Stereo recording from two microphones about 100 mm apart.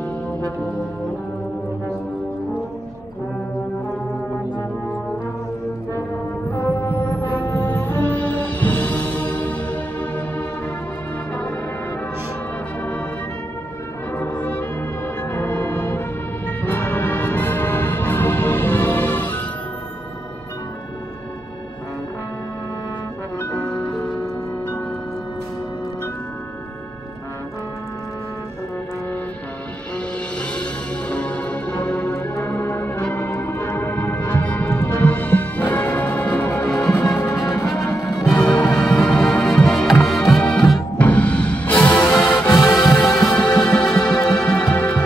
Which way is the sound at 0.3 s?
20° left (ahead or behind).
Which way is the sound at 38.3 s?
10° left (ahead or behind).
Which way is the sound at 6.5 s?
25° left (ahead or behind).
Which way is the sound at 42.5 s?
35° left (ahead or behind).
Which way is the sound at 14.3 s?
15° left (ahead or behind).